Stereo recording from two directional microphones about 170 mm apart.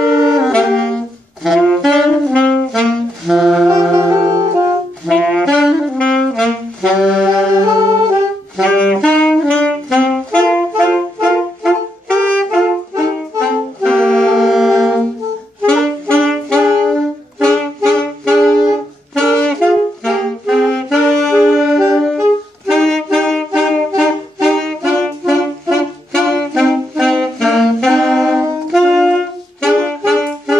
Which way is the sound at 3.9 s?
20° right (ahead or behind).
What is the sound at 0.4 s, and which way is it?
Saxophone, 5° left (ahead or behind).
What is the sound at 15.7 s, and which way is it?
Saxophone, 5° left (ahead or behind).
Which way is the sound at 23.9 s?
Centre (ahead or behind).